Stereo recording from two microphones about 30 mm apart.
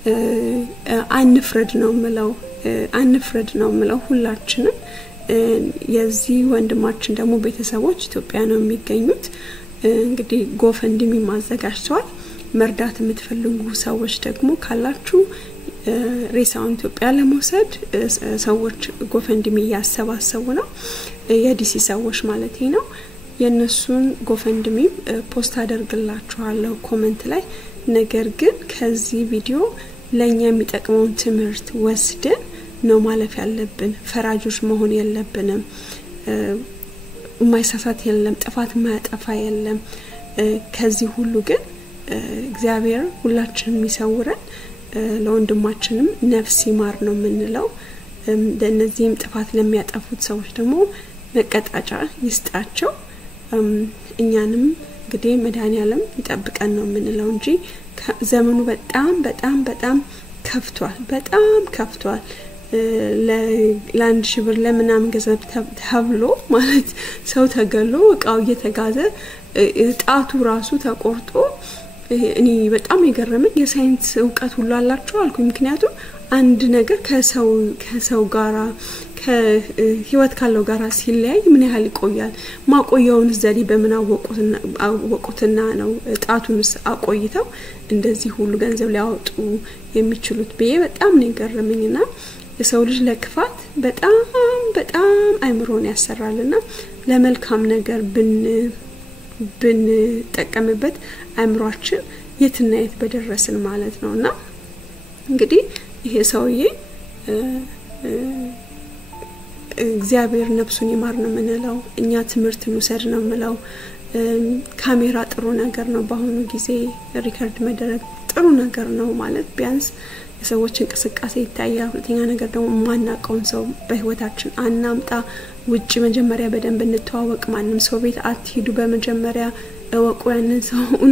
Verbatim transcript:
አንፍረድ ነው ምለው አንፍረድ ነው ምለው ሁላችንም የዚህ ወንድማችን ደግሞ ቤተሰቦች ኢትዮጵያ ነው የሚገኙት እንግዲህ ጎፈንድሚ ማዘጋጅቷል መርዳት የምትፈልጉ ሰዎች ደግሞ ካላችሁ ሬሳውን ኢትዮጵያ ለመውሰድ ሰዎች ጎፈንድሚ ያሰባሰቡ ነው የዲሲ ሰዎች ማለት ነው የነሱን ጎፈንድሚ ፖስት አደርግላችኋለሁ ኮሜንት ላይ ነገር ግን ከዚህ ቪዲዮ ለኛ የሚጠቅመው ትምህርት ወስደን ነው ማለፍ ያለብን ፈራጆች መሆን የለብንም ማይሳሳት የለም ጥፋት ማያጠፋ የለም ከዚህ ሁሉ ግን እግዚአብሔር ሁላችንም ይሰውረን ለወንድማችንም ነፍስ ይማር ነው ምንለው ለነዚህም ጥፋት ለሚያጠፉት ሰዎች ደግሞ መቀጣጫ ይስጣቸው እኛንም እንግዲህ መድኃኒዓለም ይጠብቀን ነው ምንለው እንጂ ዘመኑ በጣም በጣም በጣም ከፍቷል በጣም ከፍቷል ለላንድ ሽብር ለምናም ገዘብ ተብሎ ማለት ሰው ተገሎ እቃው እየተጋዘ ጣቱ ራሱ ተቆርጦ እኔ በጣም ይገርመኝ የሳይንስ ዕውቀት ሁሉ አላችሁ አልኩ ምክንያቱም አንድ ነገር ከሰው ከሰው ጋራ ከህይወት ካለው ጋራ ሲለያይ ምን ያህል ይቆያል ማቆየውን ዘዴ በምን አወቁትና አወቁትና ነው ጣቱንስ አቆይተው እንደዚህ ሁሉ ገንዘብ ሊያወጡ የሚችሉት በየ በጣም ነው ይገርመኝና የሰው ልጅ ለክፋት በጣም በጣም አይምሮን ያሰራልና ለመልካም ነገር ብን ብን ተጠቀመበት አይምሮአችን የትናየት በደረስን ማለት ነውና እንግዲህ ይሄ ሰውዬ እግዚአብሔር ነፍሱን ይማር ነው ምንለው እኛ ትምህርት እንውሰድ ነው ምለው ካሜራ ጥሩ ነገር ነው በአሁኑ ጊዜ ሪከርድ መደረግ ጥሩ ነገር ነው ማለት ቢያንስ የሰዎች እንቅስቃሴ ይታያል ሁለተኛ ነገር ደግሞ ማናቀውን ሰው በህይወታችን አናምጣ ውጪ መጀመሪያ በደንብ እንተዋወቅ ማንንም ሰው ቤት አትሂዱ በመጀመሪያ እወቁ ያንን ሰው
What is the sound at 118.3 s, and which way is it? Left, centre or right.
Speech, left.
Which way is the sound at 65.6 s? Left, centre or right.
Centre.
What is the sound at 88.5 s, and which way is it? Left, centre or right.
A woman's voice, left.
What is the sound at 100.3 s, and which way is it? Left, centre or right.
A woman's voice, left.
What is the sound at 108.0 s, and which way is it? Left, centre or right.
Speech, left.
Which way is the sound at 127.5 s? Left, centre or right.
Centre.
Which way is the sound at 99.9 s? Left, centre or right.
Centre.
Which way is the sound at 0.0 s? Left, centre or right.
Centre.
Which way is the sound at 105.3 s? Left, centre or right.
Left.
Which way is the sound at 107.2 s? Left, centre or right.
Centre.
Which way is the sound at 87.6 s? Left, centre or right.
Centre.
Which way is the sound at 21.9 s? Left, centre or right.
Centre.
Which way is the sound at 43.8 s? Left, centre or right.
Centre.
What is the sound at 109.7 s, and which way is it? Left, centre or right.
Speech, left.